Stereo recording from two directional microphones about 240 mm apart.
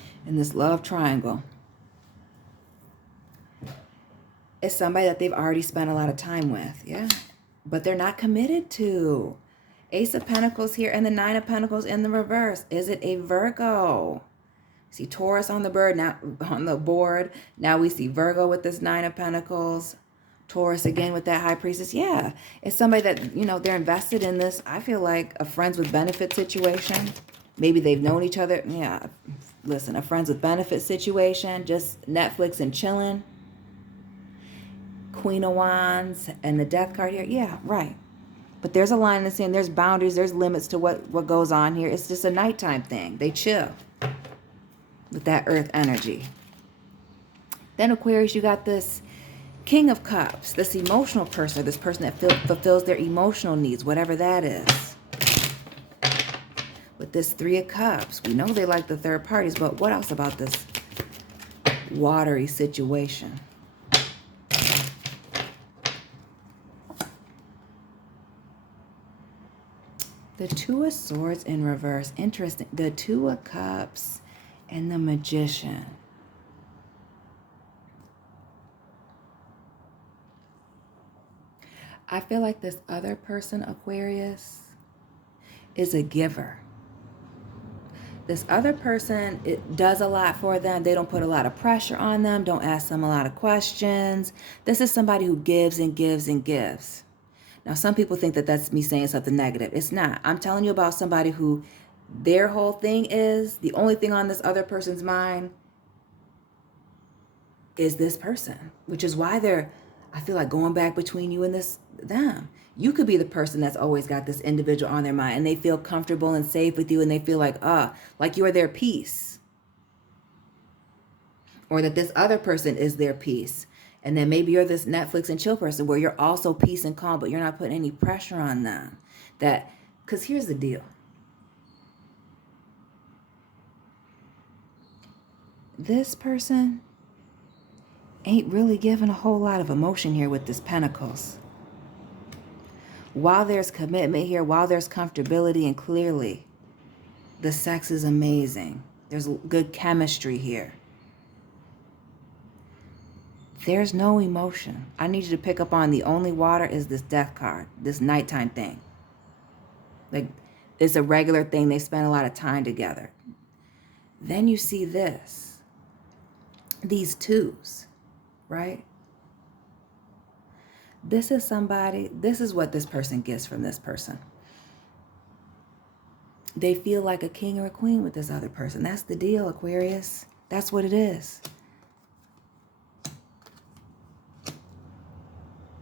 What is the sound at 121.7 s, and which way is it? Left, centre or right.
A woman's voice, right.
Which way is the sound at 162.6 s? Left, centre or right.
Right.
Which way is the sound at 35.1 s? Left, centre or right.
Right.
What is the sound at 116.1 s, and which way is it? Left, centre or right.
Speech, right.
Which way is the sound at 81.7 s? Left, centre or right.
Right.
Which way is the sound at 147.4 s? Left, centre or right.
Right.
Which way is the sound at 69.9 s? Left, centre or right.
Right.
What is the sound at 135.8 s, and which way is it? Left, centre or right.
Speech, right.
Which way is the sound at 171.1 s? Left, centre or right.
Right.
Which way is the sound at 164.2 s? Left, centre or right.
Right.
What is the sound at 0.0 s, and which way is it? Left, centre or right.
Speech, right.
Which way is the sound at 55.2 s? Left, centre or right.
Right.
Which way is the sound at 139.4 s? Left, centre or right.
Right.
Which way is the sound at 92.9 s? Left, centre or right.
Right.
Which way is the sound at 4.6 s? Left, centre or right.
Right.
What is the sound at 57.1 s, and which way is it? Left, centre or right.
Speech, right.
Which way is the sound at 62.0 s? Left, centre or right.
Right.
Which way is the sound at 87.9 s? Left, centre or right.
Right.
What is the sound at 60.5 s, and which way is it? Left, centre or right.
Shuffling cards, right.